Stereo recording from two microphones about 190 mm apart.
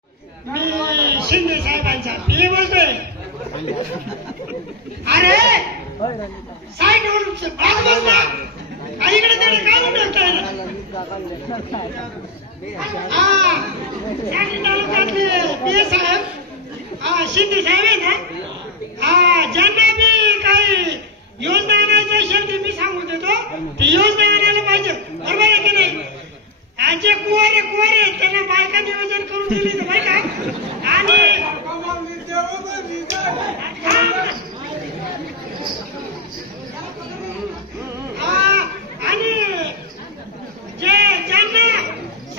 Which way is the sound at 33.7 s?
60° right (ahead or behind).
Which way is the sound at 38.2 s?
65° right (ahead or behind).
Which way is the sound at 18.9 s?
65° right (ahead or behind).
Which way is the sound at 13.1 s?
70° right (ahead or behind).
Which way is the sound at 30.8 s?
65° right (ahead or behind).